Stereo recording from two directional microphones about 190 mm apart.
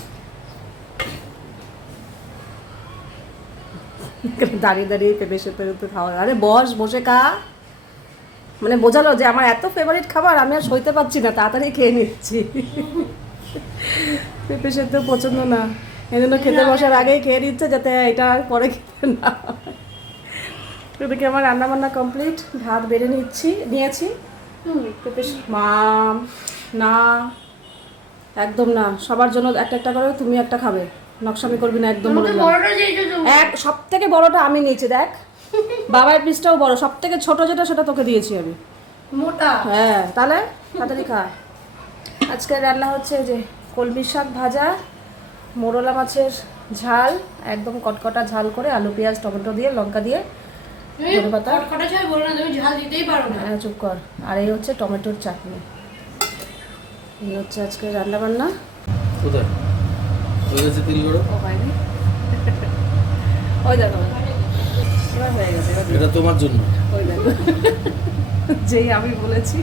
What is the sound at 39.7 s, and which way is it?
A woman's voice, 25° right (ahead or behind).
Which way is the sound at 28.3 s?
25° right (ahead or behind).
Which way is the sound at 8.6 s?
15° left (ahead or behind).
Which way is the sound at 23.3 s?
20° right (ahead or behind).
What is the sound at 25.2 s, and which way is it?
A woman's voice, 15° right (ahead or behind).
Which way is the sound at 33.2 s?
30° right (ahead or behind).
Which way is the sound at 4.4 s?
15° left (ahead or behind).